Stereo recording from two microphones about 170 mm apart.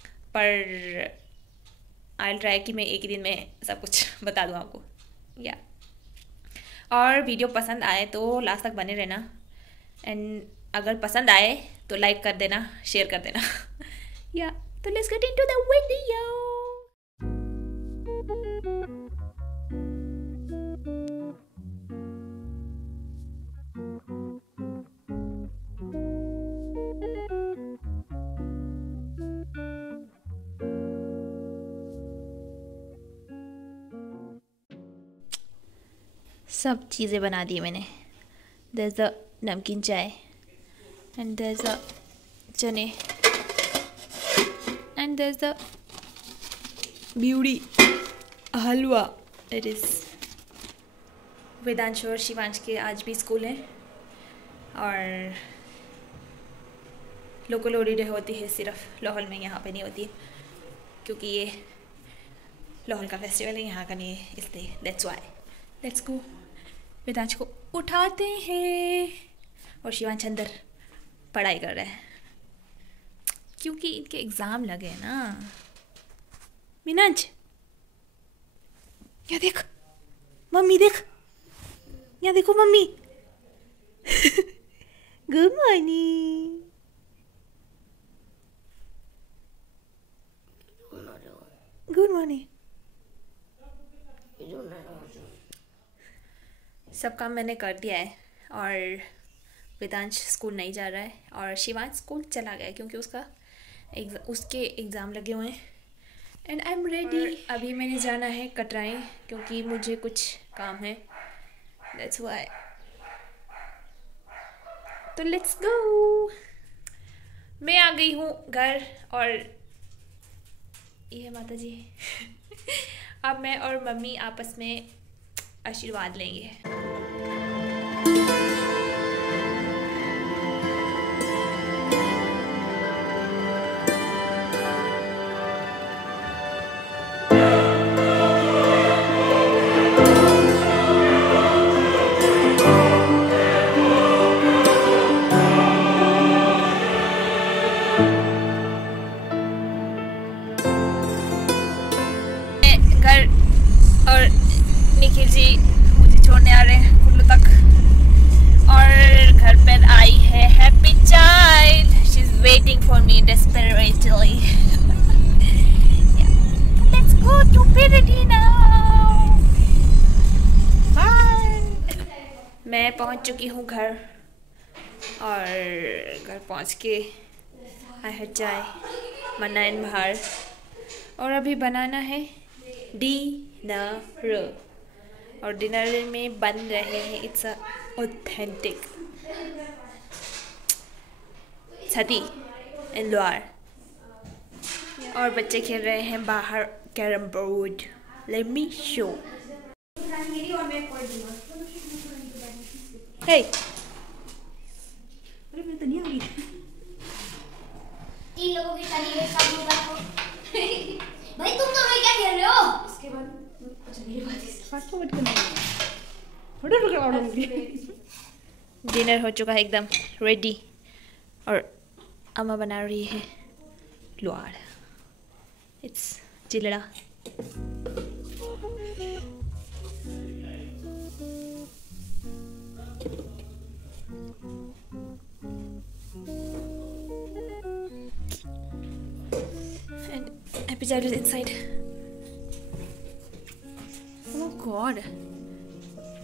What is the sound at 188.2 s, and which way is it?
A woman's voice, 5° left (ahead or behind).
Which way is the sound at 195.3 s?
5° left (ahead or behind).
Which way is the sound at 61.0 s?
5° left (ahead or behind).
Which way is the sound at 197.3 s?
10° right (ahead or behind).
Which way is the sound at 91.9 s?
55° right (ahead or behind).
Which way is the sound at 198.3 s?
5° left (ahead or behind).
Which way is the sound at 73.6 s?
Centre (ahead or behind).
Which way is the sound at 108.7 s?
10° left (ahead or behind).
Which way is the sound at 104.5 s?
10° left (ahead or behind).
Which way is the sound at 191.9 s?
5° left (ahead or behind).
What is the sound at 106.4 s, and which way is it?
A woman's voice, 10° right (ahead or behind).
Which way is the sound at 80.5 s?
30° right (ahead or behind).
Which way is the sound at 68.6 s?
5° right (ahead or behind).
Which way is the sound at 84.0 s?
45° right (ahead or behind).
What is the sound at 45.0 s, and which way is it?
Music, centre (ahead or behind).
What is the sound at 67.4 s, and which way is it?
Speech, 20° right (ahead or behind).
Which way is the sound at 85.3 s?
45° right (ahead or behind).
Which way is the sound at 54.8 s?
Centre (ahead or behind).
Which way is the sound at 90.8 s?
5° right (ahead or behind).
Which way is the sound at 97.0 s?
5° right (ahead or behind).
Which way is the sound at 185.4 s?
5° left (ahead or behind).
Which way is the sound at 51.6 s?
Centre (ahead or behind).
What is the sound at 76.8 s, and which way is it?
Speech, 25° right (ahead or behind).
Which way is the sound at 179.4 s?
10° left (ahead or behind).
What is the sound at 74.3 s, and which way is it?
A woman's voice, 15° right (ahead or behind).